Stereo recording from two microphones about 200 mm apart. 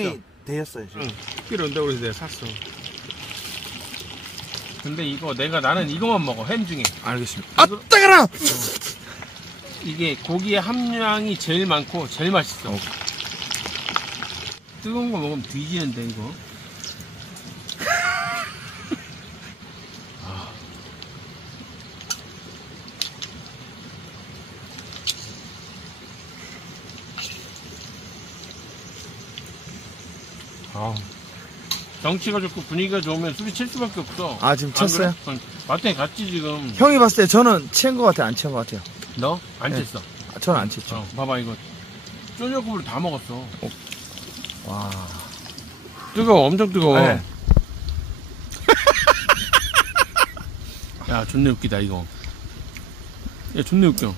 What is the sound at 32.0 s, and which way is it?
Speech, 5° left (ahead or behind).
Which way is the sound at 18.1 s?
5° right (ahead or behind).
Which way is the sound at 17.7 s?
10° right (ahead or behind).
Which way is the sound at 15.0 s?
10° right (ahead or behind).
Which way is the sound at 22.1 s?
30° left (ahead or behind).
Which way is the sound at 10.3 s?
Centre (ahead or behind).